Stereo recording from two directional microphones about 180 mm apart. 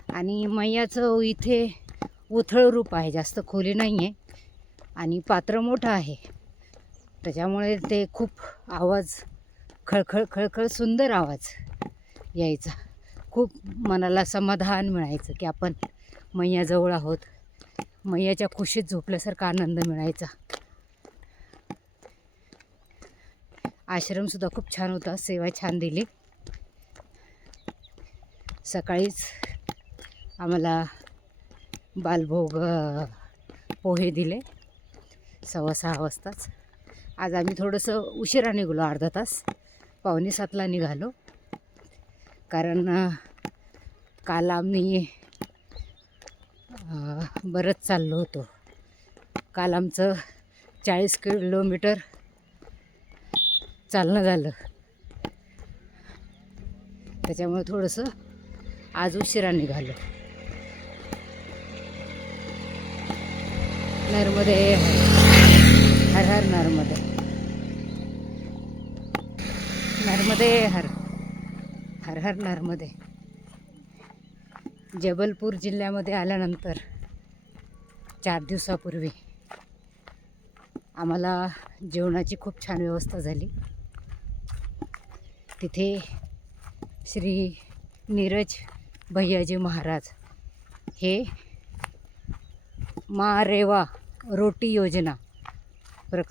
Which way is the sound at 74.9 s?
5° left (ahead or behind).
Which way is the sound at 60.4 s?
40° right (ahead or behind).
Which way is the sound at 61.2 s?
40° right (ahead or behind).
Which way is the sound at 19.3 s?
10° left (ahead or behind).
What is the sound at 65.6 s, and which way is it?
Vehicle, 70° left (ahead or behind).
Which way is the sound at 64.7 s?
30° right (ahead or behind).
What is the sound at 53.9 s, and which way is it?
Speech, 10° left (ahead or behind).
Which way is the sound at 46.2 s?
5° left (ahead or behind).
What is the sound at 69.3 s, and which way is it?
Vehicle, 60° right (ahead or behind).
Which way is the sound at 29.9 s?
5° left (ahead or behind).